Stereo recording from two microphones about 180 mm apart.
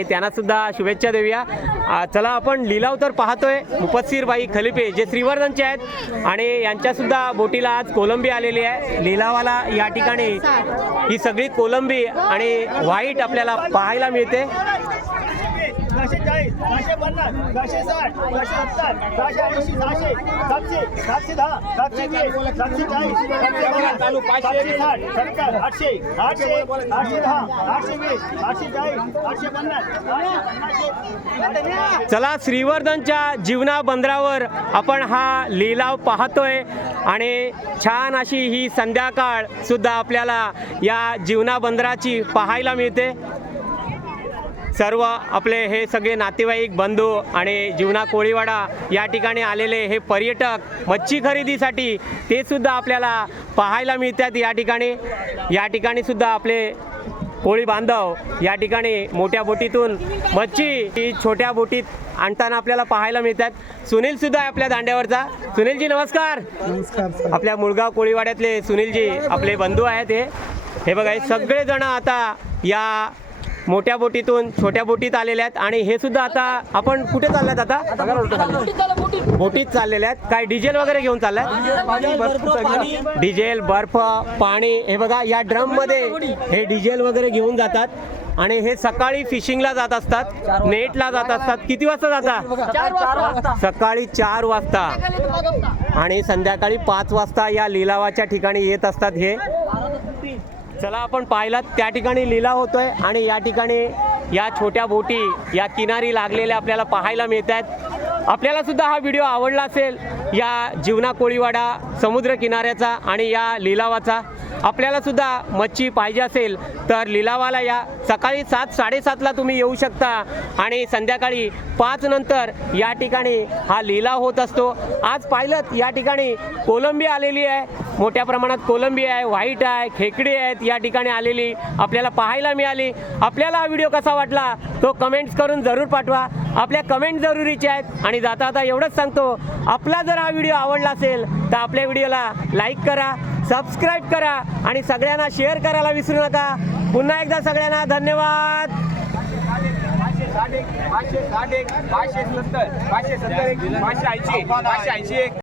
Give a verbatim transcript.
त्यांना सुद्धा शुभेच्छा देऊया। चला आपण लिलाव तर पाहतोय मुफस्सीरबाई खलिफे जे श्रीवर्धनचे आहेत आणि यांच्या सुद्धा बोटीला आज कोलंबी आलेली आहे। लिलावाला या ठिकाणी ही सगळी कोलंबी आणि व्हाईट आपल्याला पाहायला मिळते। चला श्रीवर्धनच्या जीवना बंदरावर आपण हा लिलाव पाहतोय आणि छान अशी ही संध्याकाळ सुद्धा आपल्याला या जीवना बंदराची पाहायला मिळते। सर्व आपले हे सगळे नातेवाईक बंधू आणि जीवना कोळीवाडा या ठिकाणी आलेले हे पर्यटक मच्छी खरेदीसाठी ते सुद्धा आपल्याला पाहायला मिळतात। या ठिकाणी या ठिकाणी सुद्धा आपले कोळी बांधव या ठिकाणी मोठ्या बोटीतून मच्छी छोट्या बोटीत आणताना आपल्याला पाहायला मिळतात। सुनील सुद्धा आहे आपल्या दांड्यावरचा। सुनीलजी नमस्कार। नमस्कार। आपल्या मुळगाव कोळीवाड्यातले सुनीलजी आपले बंधू आहेत। हे हे बघा, हे सगळेजण आता या मोठ्या बोटीतून छोट्या बोटीत आलेल्या आहेत आणि हे सुद्धा आता आपण कुठे चालल्यात? आता बोटीत चाललेल्या आहेत। काय डिझेल वगैरे घेऊन चालल्यात? डिझेल, बर्फ, पाणी, हे बघा या ड्रम मध्ये हे डिझेल वगैरे घेऊन जातात आणि हे सकाळी फिशिंगला जात असतात, नेटला जात असतात। किती वाजता जातात? सकाळी चार वाजता आणि संध्याकाळी पाच वाजता या लिलावाच्या ठिकाणी येत असतात हे। चला आपण पाहिलात त्या ठिकाणी लिलाव होतोय आणि या ठिकाणी या छोट्या बोटी या किनारी लागलेल्या आपल्याला पाहायला मिळतात। आपल्याला सुद्धा हा व्हिडिओ आवडला असेल या जीवना कोळीवाडा समुद्र किनाऱ्याचा आणि या लिलावाचा। आपल्याला सुद्धा मच्छी पाहिजे असेल तर लिलावाला या। सकाळी सात साडेसातला तुम्ही येऊ शकता आणि संध्याकाळी पाच नंतर या ठिकाणी हा लिलाव होत असतो। आज पाहिलं या ठिकाणी कोलंबी आलेली आहे, मोठ्या प्रमाणात कोलंबी आहे, व्हाईट आहे, खेकडी आहेत या ठिकाणी आलेली आपल्याला पाहायला मिळाली। आपल्याला हा व्हिडिओ कसा वाटला तो कमेंट्स करून जरूर पाठवा। आपल्या कमेंट जरुरीचे आहेत आणि जाता आता एवढंच सांगतो, आपला जर हा व्हिडिओ आवडला असेल तर आपल्या व्हिडिओला लाईक करा, सबस्क्राईब करा आणि सगळ्यांना शेअर करायला विसरू नका। पुन्हा एकदा सगळ्यांना धन्यवाद। पाचशे साठ एक, पाचशे साठ एक, पाचशे सत्तर, पाचशे सत्तर एक, पाचशे ऐंशी, पाचशे ऐंशी एक।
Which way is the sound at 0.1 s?
10° right (ahead or behind).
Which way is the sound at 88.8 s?
5° right (ahead or behind).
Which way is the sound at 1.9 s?
5° left (ahead or behind).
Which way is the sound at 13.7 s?
15° right (ahead or behind).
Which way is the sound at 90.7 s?
5° right (ahead or behind).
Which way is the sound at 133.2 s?
10° left (ahead or behind).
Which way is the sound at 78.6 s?
25° left (ahead or behind).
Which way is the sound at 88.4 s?
20° right (ahead or behind).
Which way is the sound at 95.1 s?
15° left (ahead or behind).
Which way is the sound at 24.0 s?
35° right (ahead or behind).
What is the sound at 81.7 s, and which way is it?
Speech, 10° left (ahead or behind).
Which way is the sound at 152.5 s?
10° right (ahead or behind).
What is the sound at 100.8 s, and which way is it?
Speech, 5° left (ahead or behind).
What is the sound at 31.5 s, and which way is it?
Speech, 40° left (ahead or behind).